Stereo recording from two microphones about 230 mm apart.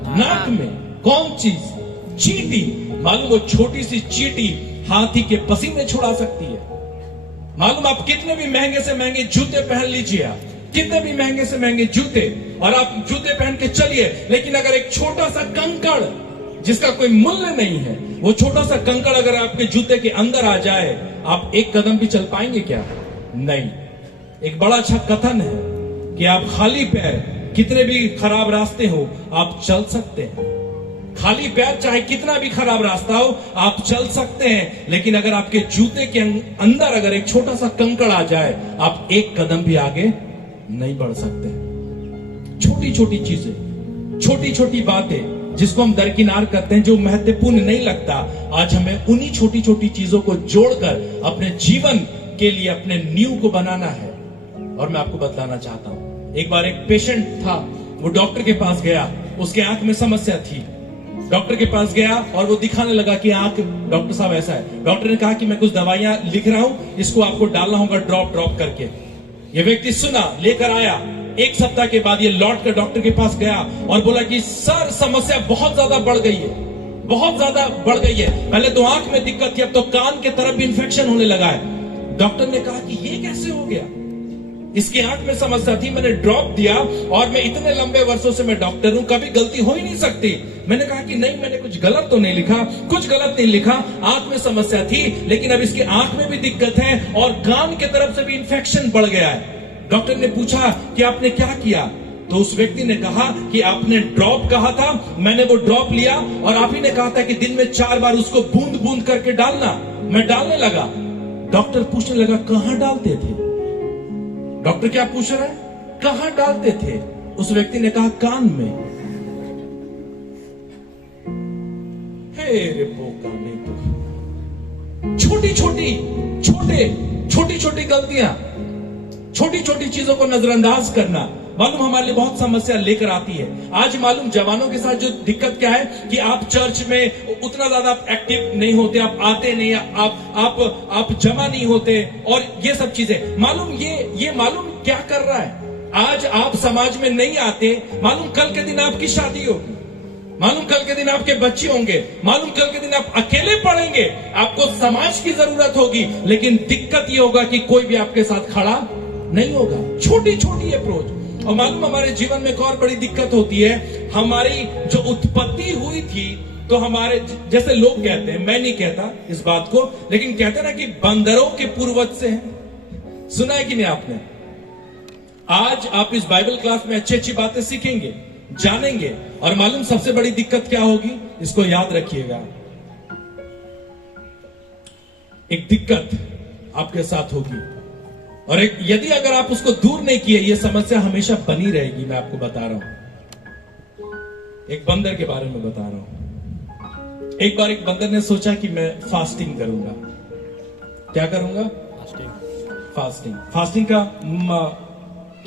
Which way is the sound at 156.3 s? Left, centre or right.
Right.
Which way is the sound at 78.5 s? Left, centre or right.
Right.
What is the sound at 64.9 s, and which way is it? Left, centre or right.
A man's voice, right.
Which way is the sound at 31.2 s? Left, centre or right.
Right.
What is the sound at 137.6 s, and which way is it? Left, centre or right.
A man's voice, right.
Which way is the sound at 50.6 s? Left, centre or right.
Right.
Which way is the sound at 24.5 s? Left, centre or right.
Right.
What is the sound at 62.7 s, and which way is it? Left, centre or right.
A man's voice, right.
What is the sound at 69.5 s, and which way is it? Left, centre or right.
A man's voice, right.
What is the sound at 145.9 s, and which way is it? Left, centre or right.
A man's voice, right.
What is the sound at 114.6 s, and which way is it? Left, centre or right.
A man's voice, right.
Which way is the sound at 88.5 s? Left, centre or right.
Right.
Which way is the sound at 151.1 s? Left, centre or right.
Right.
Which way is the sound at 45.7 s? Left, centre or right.
Right.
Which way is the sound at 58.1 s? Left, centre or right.
Right.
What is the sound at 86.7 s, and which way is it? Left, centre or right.
A man's voice, right.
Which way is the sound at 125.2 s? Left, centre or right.
Right.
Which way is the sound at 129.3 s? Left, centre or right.
Right.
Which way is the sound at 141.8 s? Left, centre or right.
Right.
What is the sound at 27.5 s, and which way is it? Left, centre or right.
A man's voice, right.